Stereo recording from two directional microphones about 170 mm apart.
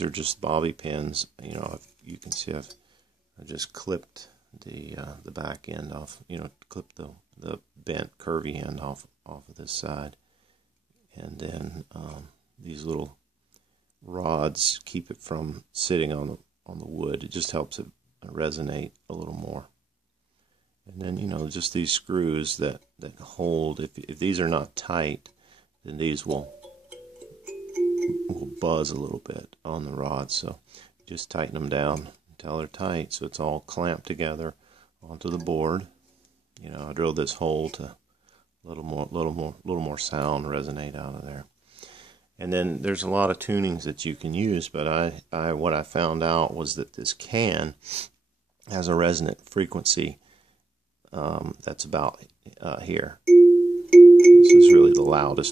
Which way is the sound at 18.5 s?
30° right (ahead or behind).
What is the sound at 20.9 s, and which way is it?
Speech, 30° right (ahead or behind).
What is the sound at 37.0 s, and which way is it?
Speech, 35° right (ahead or behind).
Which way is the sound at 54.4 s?
35° right (ahead or behind).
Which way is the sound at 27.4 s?
10° right (ahead or behind).